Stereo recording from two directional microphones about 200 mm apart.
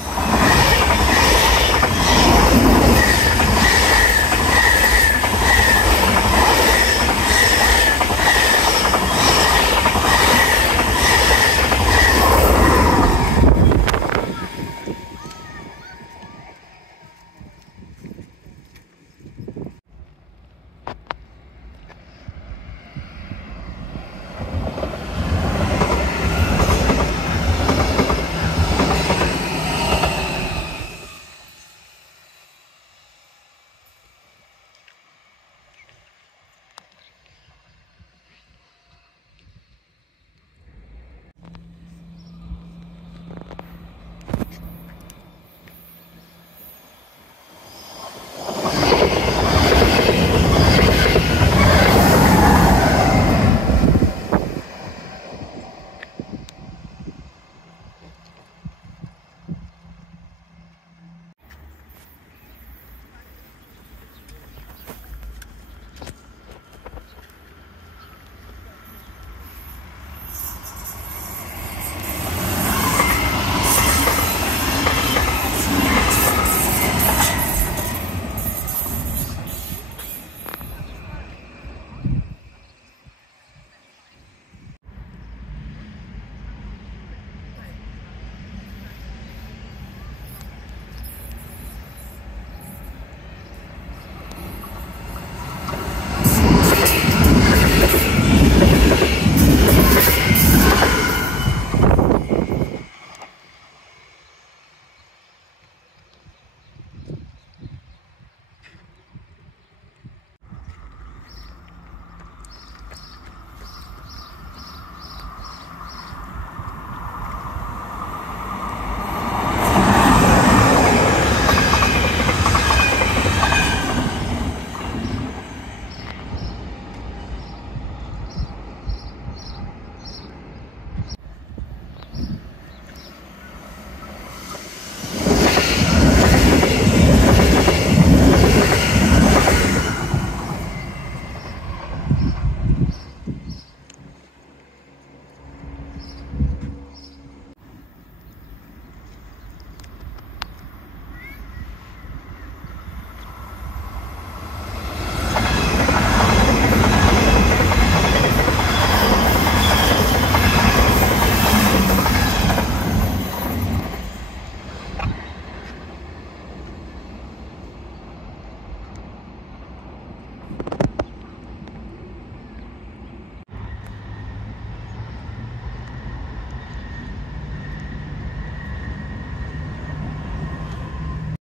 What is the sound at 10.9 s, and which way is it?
Train, 10° right (ahead or behind).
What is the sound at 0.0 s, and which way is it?
Train, 10° right (ahead or behind).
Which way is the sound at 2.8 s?
20° right (ahead or behind).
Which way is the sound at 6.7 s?
30° right (ahead or behind).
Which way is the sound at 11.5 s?
30° right (ahead or behind).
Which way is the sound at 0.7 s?
30° right (ahead or behind).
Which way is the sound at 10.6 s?
30° right (ahead or behind).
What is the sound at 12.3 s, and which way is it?
Train, 20° right (ahead or behind).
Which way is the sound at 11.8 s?
10° right (ahead or behind).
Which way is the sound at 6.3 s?
15° right (ahead or behind).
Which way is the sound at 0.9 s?
10° right (ahead or behind).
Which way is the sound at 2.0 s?
10° right (ahead or behind).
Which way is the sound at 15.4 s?
50° right (ahead or behind).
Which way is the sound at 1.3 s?
30° right (ahead or behind).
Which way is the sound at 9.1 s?
15° right (ahead or behind).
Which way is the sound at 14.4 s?
50° right (ahead or behind).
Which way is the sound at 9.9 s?
15° right (ahead or behind).